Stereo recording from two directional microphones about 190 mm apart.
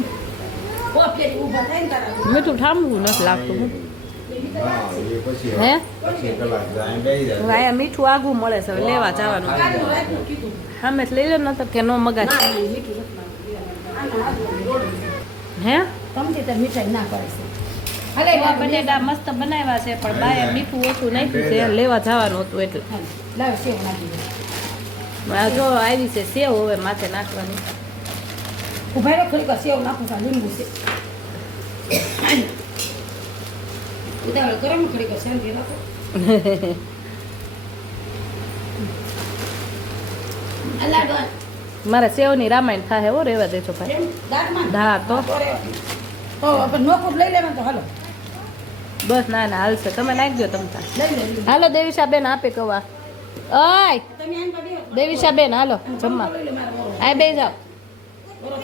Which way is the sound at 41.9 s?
Centre (ahead or behind).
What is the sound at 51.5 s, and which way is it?
Speech, 30° left (ahead or behind).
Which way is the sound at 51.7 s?
5° left (ahead or behind).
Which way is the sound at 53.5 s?
25° left (ahead or behind).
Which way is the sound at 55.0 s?
30° left (ahead or behind).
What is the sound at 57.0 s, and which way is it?
A woman's voice, 30° left (ahead or behind).